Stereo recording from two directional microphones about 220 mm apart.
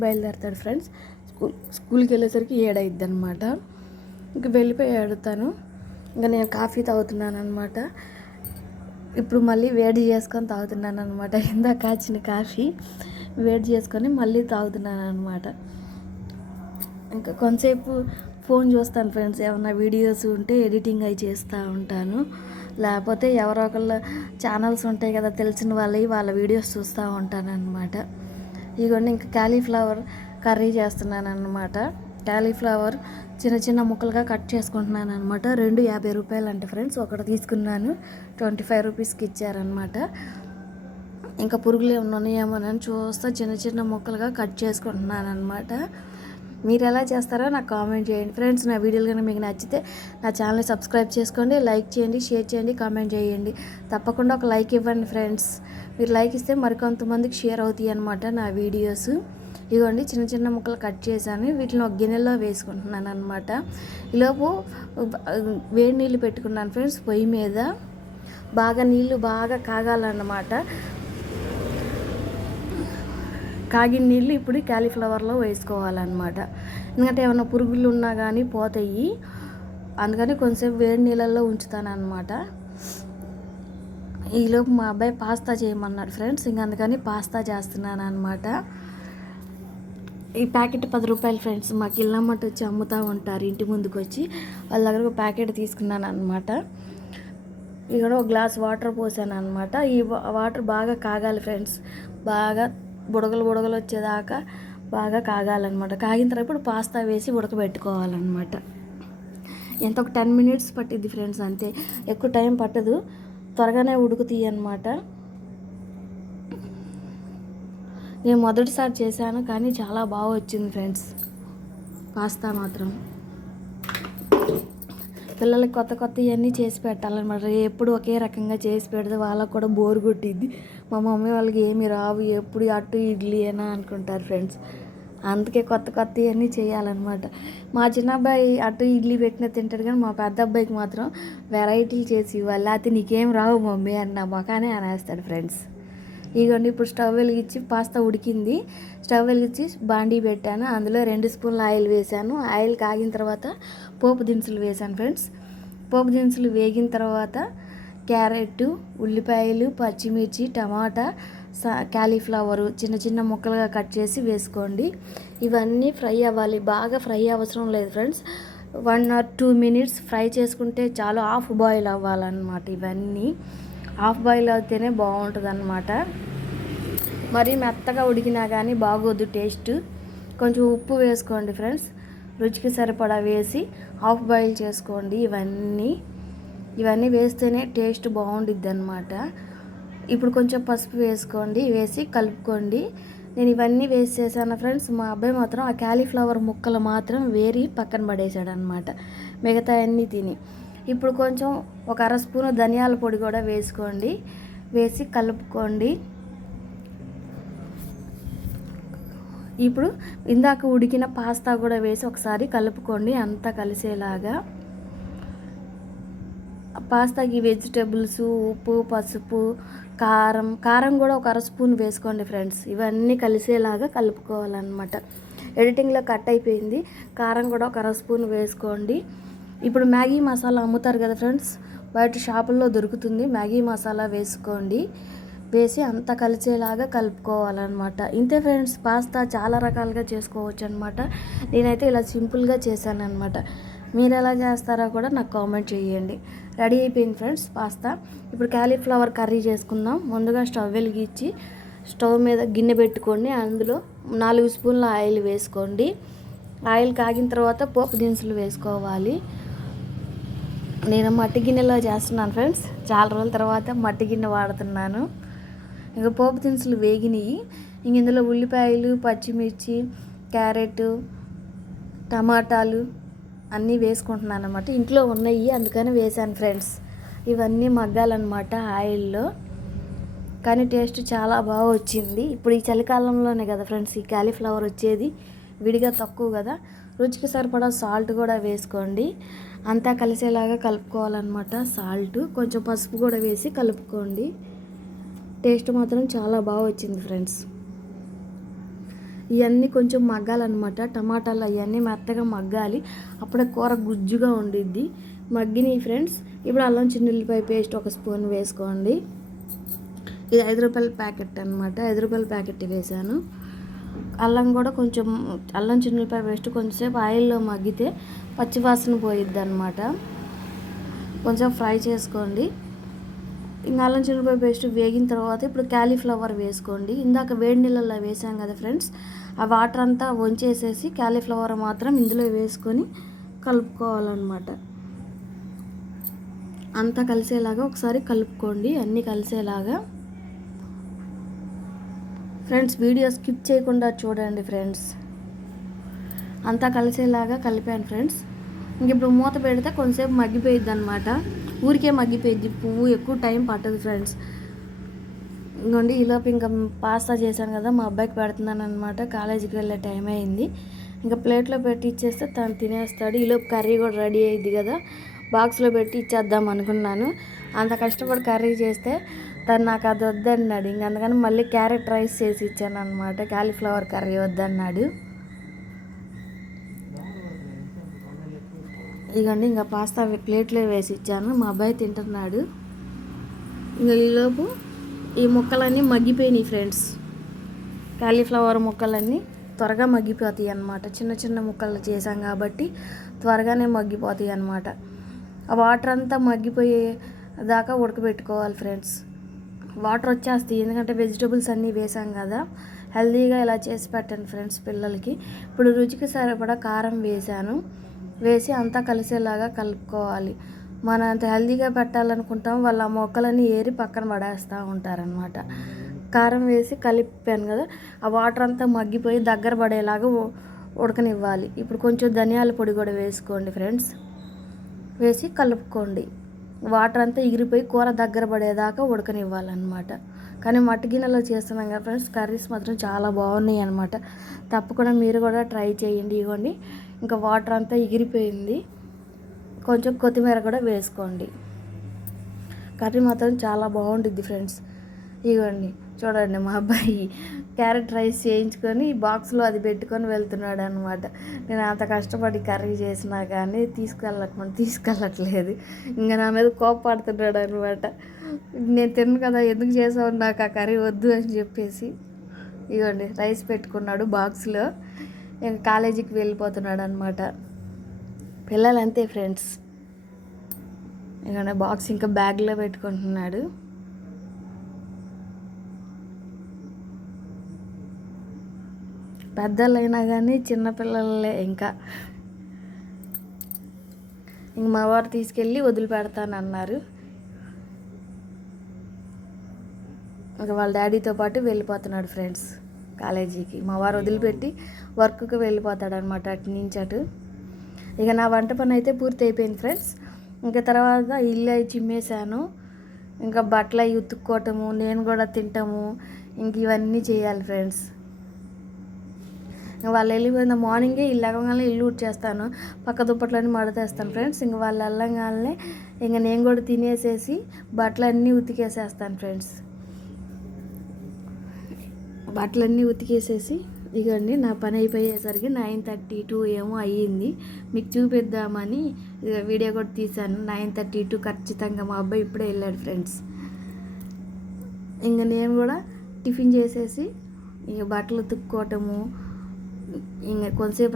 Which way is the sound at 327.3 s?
10° left (ahead or behind).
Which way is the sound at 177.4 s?
10° left (ahead or behind).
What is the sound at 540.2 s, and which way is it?
A woman's voice, 10° left (ahead or behind).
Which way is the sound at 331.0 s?
10° left (ahead or behind).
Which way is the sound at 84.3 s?
15° left (ahead or behind).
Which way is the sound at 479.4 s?
15° left (ahead or behind).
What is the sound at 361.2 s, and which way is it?
A woman's voice, 10° left (ahead or behind).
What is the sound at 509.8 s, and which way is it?
A woman's voice, 10° left (ahead or behind).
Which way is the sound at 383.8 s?
15° left (ahead or behind).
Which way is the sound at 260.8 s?
5° left (ahead or behind).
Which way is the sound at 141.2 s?
20° left (ahead or behind).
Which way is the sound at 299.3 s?
15° left (ahead or behind).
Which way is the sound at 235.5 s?
20° left (ahead or behind).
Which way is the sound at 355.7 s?
15° left (ahead or behind).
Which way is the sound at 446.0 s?
10° left (ahead or behind).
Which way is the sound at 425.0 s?
10° left (ahead or behind).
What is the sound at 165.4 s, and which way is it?
A woman's voice, 15° left (ahead or behind).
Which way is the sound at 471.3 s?
5° left (ahead or behind).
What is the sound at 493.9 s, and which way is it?
A woman's voice, 15° left (ahead or behind).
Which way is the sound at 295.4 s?
10° left (ahead or behind).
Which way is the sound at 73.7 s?
10° left (ahead or behind).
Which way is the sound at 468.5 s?
5° left (ahead or behind).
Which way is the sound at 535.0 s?
10° left (ahead or behind).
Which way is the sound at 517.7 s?
15° left (ahead or behind).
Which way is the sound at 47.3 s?
15° left (ahead or behind).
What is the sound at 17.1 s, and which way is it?
A woman's voice, 20° left (ahead or behind).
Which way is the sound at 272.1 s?
15° left (ahead or behind).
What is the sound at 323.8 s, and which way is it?
A woman's voice, 15° left (ahead or behind).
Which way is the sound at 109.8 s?
10° left (ahead or behind).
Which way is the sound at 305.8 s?
5° left (ahead or behind).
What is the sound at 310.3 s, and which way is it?
A woman's voice, 20° left (ahead or behind).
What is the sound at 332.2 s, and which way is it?
A woman's voice, 15° left (ahead or behind).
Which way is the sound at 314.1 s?
15° left (ahead or behind).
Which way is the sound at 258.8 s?
Centre (ahead or behind).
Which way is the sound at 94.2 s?
5° left (ahead or behind).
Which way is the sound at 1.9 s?
20° left (ahead or behind).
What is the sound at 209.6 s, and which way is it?
A woman's voice, 10° left (ahead or behind).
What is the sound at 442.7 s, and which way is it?
A woman's voice, 5° left (ahead or behind).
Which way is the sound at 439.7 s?
10° left (ahead or behind).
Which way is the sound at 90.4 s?
10° left (ahead or behind).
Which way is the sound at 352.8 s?
20° left (ahead or behind).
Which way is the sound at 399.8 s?
10° left (ahead or behind).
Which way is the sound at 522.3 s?
10° left (ahead or behind).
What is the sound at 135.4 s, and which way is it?
A woman's voice, 5° left (ahead or behind).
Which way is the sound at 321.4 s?
15° left (ahead or behind).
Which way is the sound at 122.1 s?
15° left (ahead or behind).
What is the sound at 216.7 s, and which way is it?
A woman's voice, 10° left (ahead or behind).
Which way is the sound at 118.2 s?
Centre (ahead or behind).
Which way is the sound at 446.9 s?
10° left (ahead or behind).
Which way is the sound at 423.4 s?
5° left (ahead or behind).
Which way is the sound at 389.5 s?
15° left (ahead or behind).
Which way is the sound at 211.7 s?
10° left (ahead or behind).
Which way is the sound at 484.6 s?
10° left (ahead or behind).